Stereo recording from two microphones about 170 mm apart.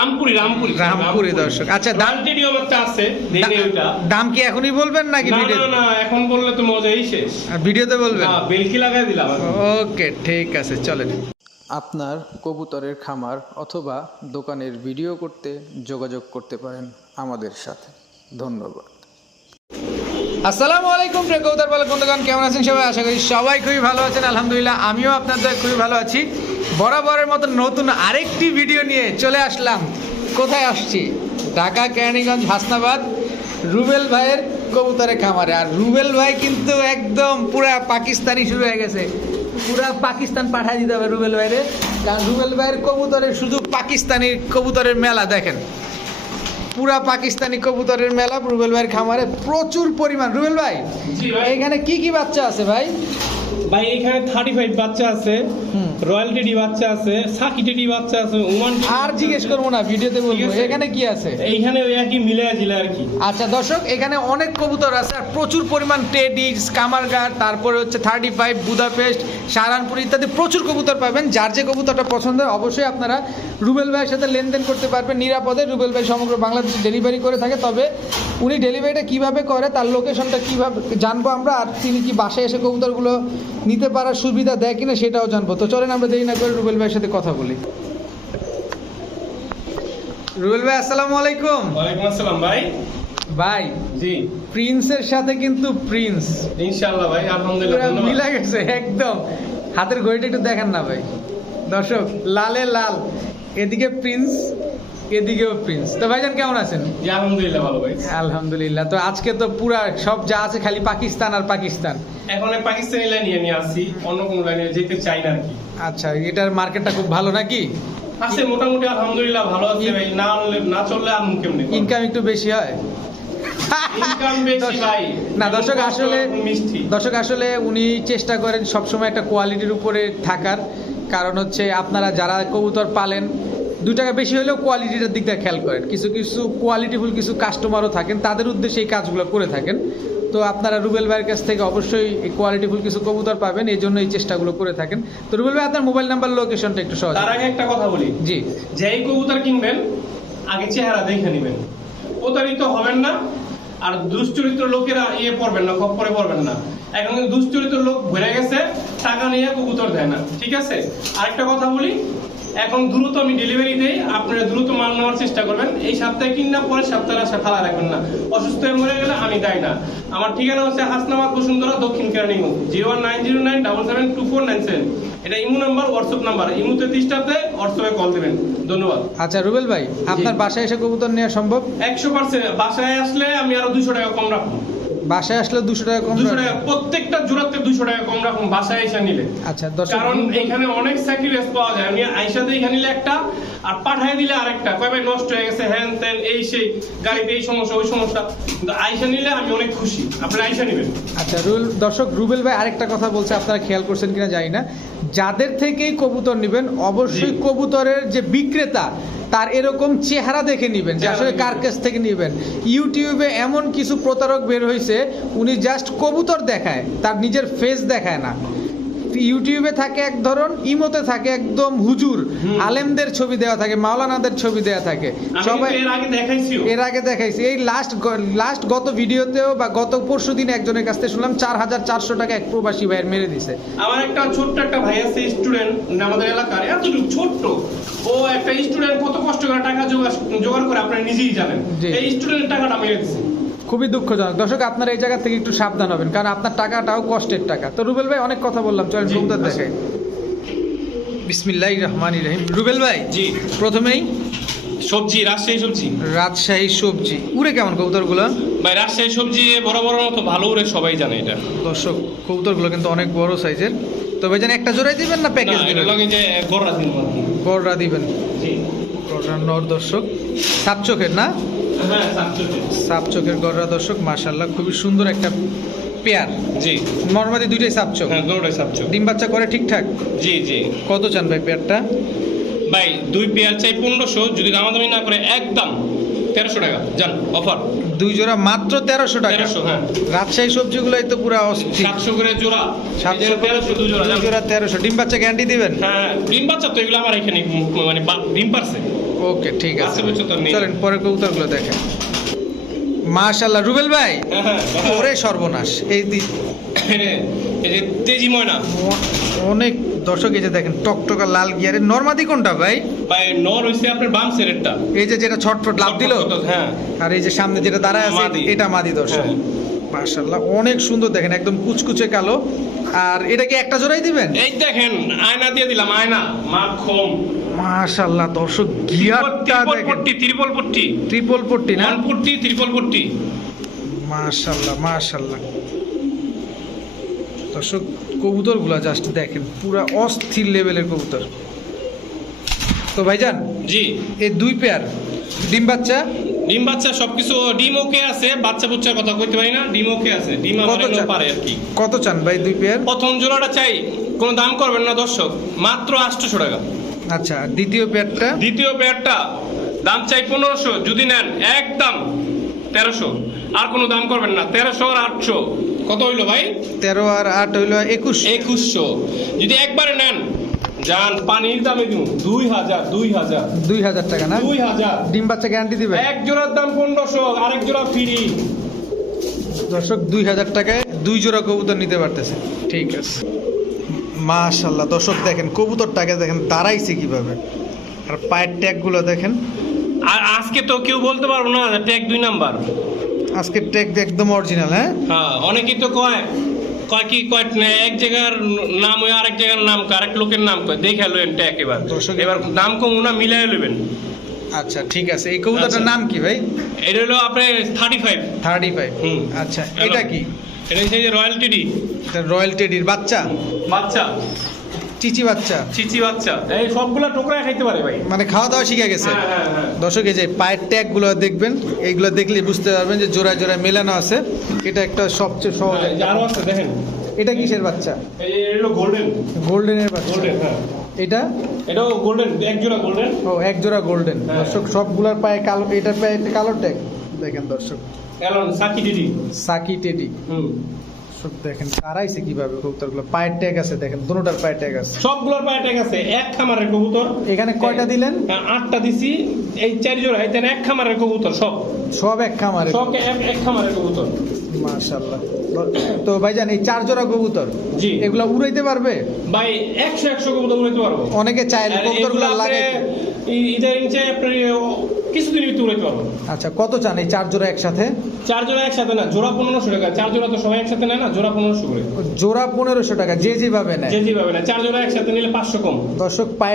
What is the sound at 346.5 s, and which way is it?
A man's voice, 55° right (ahead or behind).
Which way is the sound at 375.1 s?
10° left (ahead or behind).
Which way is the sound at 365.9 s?
65° right (ahead or behind).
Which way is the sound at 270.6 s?
Centre (ahead or behind).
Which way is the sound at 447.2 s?
15° left (ahead or behind).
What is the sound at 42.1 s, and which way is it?
A man's voice, 20° left (ahead or behind).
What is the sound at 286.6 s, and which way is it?
A man's voice, 65° right (ahead or behind).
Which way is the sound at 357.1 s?
10° left (ahead or behind).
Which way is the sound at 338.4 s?
10° left (ahead or behind).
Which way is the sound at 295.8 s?
55° right (ahead or behind).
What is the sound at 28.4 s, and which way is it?
A man's voice, 15° right (ahead or behind).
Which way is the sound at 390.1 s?
40° right (ahead or behind).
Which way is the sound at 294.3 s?
5° left (ahead or behind).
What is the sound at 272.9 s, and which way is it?
A man's voice, 10° left (ahead or behind).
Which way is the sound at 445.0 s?
40° right (ahead or behind).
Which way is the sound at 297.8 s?
45° right (ahead or behind).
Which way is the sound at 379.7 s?
5° left (ahead or behind).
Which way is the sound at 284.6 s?
45° right (ahead or behind).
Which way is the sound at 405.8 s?
Centre (ahead or behind).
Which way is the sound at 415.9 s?
5° left (ahead or behind).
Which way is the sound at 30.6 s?
5° left (ahead or behind).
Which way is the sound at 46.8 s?
Centre (ahead or behind).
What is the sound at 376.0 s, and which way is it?
A man's voice, 30° right (ahead or behind).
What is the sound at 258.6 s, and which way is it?
A man's voice, 50° right (ahead or behind).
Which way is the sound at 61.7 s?
40° right (ahead or behind).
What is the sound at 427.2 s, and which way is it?
A man's voice, 15° left (ahead or behind).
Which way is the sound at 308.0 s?
55° right (ahead or behind).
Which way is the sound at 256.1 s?
Centre (ahead or behind).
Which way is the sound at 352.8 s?
40° right (ahead or behind).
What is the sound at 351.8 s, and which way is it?
Speech, 15° left (ahead or behind).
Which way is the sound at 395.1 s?
45° right (ahead or behind).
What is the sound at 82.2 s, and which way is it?
A man's voice, 5° left (ahead or behind).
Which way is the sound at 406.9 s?
35° right (ahead or behind).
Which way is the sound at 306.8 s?
70° right (ahead or behind).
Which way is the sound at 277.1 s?
5° left (ahead or behind).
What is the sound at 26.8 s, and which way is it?
A man's voice, 5° left (ahead or behind).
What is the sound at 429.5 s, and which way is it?
A man's voice, 10° left (ahead or behind).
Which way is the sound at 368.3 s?
55° right (ahead or behind).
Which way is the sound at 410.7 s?
60° right (ahead or behind).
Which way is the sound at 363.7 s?
45° right (ahead or behind).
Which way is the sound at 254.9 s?
45° right (ahead or behind).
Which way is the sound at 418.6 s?
5° left (ahead or behind).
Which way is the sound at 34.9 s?
20° left (ahead or behind).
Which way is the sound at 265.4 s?
55° right (ahead or behind).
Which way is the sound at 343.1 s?
10° left (ahead or behind).